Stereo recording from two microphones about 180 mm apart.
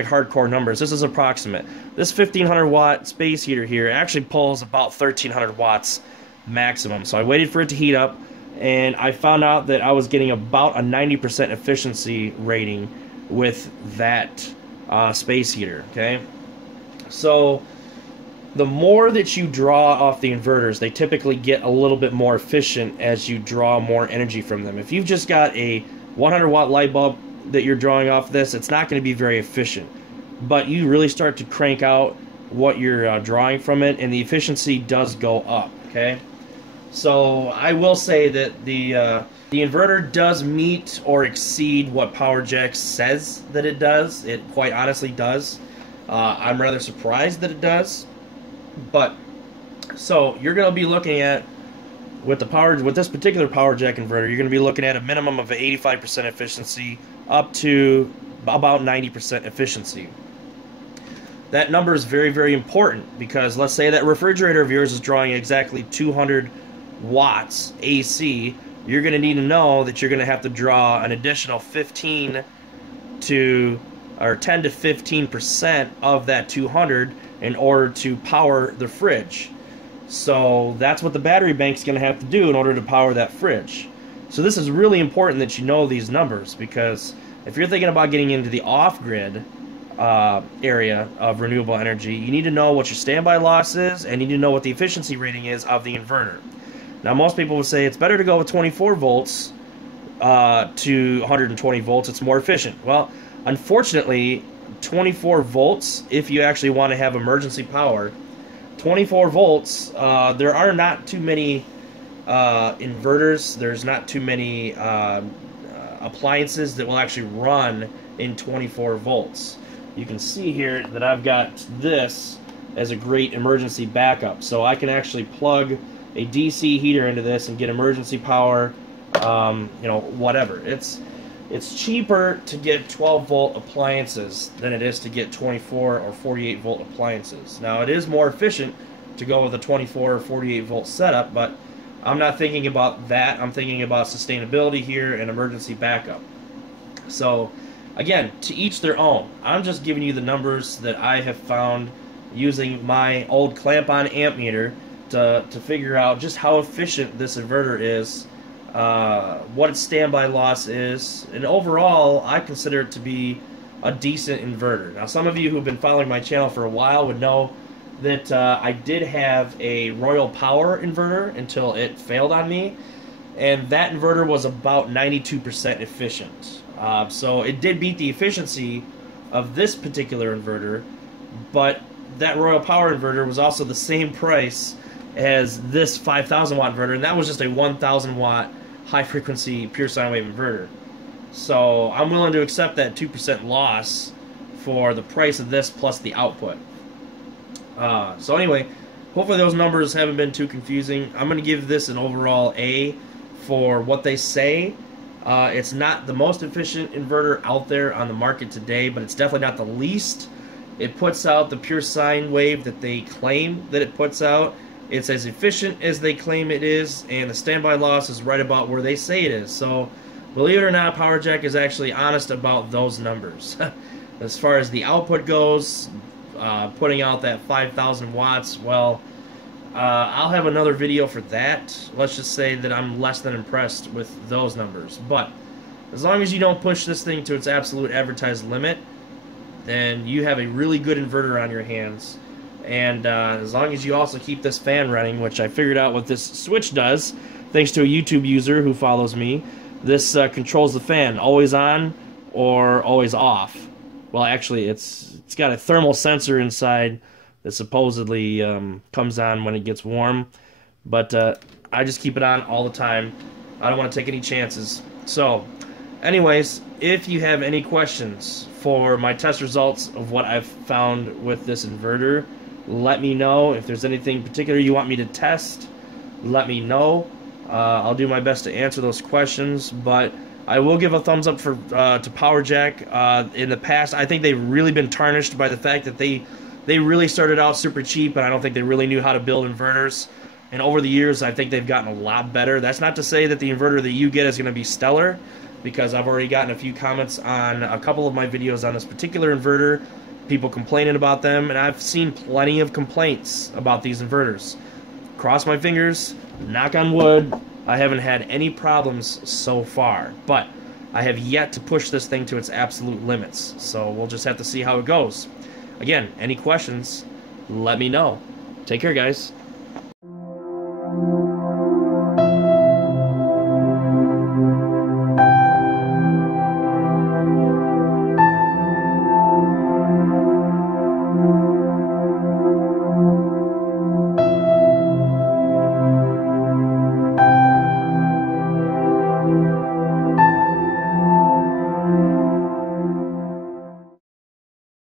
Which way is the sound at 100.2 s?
60° right (ahead or behind).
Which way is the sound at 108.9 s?
55° right (ahead or behind).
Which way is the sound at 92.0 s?
60° right (ahead or behind).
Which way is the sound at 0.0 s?
65° right (ahead or behind).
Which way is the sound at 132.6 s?
65° right (ahead or behind).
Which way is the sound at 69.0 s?
60° right (ahead or behind).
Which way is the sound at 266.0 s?
70° right (ahead or behind).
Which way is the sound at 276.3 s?
60° right (ahead or behind).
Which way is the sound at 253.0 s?
50° right (ahead or behind).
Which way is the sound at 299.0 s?
70° right (ahead or behind).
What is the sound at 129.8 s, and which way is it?
A man's voice, 60° right (ahead or behind).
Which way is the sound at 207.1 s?
70° right (ahead or behind).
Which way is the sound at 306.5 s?
55° right (ahead or behind).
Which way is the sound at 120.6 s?
5° right (ahead or behind).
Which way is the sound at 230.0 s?
65° right (ahead or behind).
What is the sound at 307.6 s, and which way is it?
Speech, 60° right (ahead or behind).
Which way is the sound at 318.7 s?
55° right (ahead or behind).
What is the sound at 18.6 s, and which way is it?
Speech, 55° right (ahead or behind).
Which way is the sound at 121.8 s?
40° right (ahead or behind).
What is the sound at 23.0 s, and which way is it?
Speech, 55° right (ahead or behind).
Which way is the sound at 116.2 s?
65° right (ahead or behind).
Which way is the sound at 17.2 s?
65° right (ahead or behind).